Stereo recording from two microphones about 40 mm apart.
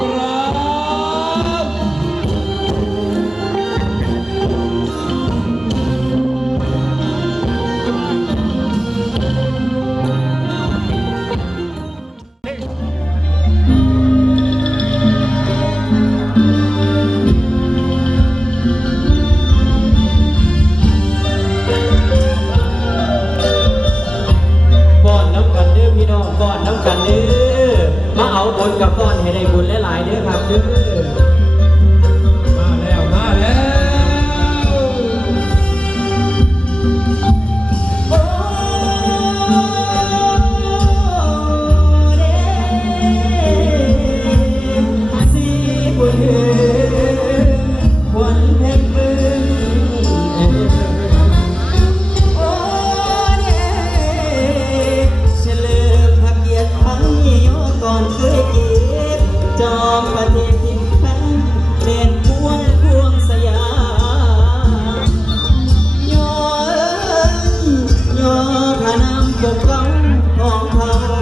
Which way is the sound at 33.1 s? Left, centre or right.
Left.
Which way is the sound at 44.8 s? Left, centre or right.
Centre.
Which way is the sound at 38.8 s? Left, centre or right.
Left.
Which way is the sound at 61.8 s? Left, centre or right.
Centre.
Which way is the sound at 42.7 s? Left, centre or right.
Left.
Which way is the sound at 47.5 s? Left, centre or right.
Left.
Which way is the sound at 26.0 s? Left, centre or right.
Left.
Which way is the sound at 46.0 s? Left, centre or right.
Left.